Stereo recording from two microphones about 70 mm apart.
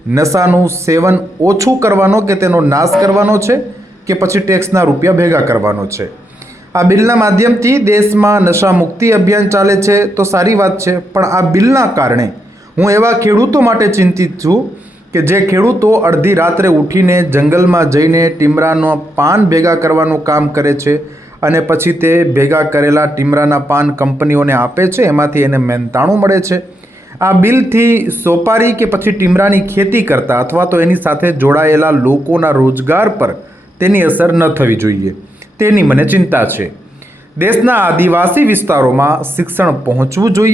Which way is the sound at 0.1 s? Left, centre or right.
Right.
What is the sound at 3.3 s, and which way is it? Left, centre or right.
A man's voice, right.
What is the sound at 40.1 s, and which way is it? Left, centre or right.
Speech, right.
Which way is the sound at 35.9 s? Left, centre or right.
Right.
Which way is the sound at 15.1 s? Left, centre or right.
Right.